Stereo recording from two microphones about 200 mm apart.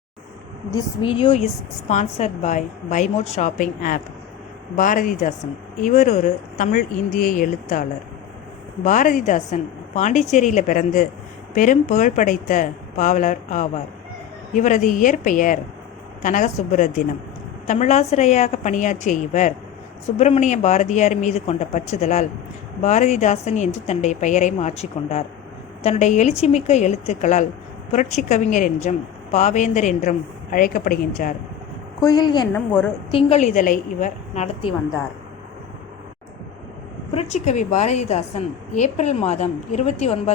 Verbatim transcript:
This video is sponsored by BuyMode shopping app. Bharathidasan இவர் ஒரு தமிழ் இந்திய எழுத்தாளர். பாரதிதாசன் பாண்டிச்சேரியில் பிறந்து பெரும் புகழ் படைத்த பாவலர் ஆவார். இவரது இயற்பெயர் கனக சுப்புரத்தினம். தமிழாசிரியராக பணியாற்றிய இவர் சுப்பிரமணிய பாரதியார் மீது கொண்ட பற்றுதலால் பாரதிதாசன் என்று தன்னுடைய பெயரை மாற்றிக்கொண்டார். தன்னுடைய எழுச்சிமிக்க எழுத்துக்களால் புரட்சி கவிஞர் என்றும் பாவேந்தர் என்றும் அழைக்கப்படுகின்றார். குயில் என்னும் ஒரு திங்கள் இதழை இவர் நடத்தி வந்தார். புரட்சிக்கவி பாரதிதாசன் ஏப்ரல் மாதம் இருபத்தி ஒன்பது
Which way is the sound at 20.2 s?
35° left (ahead or behind).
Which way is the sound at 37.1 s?
30° left (ahead or behind).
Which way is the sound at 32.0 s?
20° left (ahead or behind).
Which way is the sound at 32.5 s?
10° left (ahead or behind).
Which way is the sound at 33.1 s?
30° left (ahead or behind).